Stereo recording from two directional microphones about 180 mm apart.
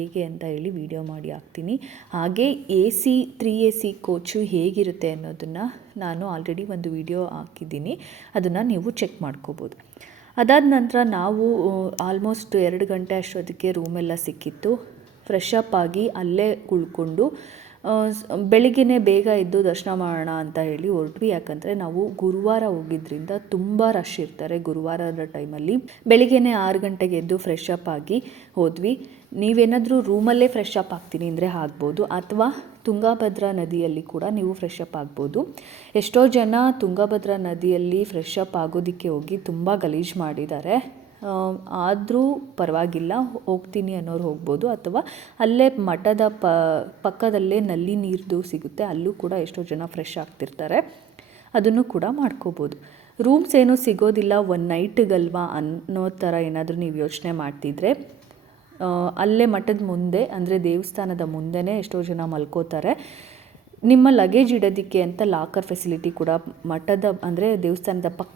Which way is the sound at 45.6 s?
35° right (ahead or behind).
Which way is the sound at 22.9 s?
35° right (ahead or behind).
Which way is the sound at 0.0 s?
40° right (ahead or behind).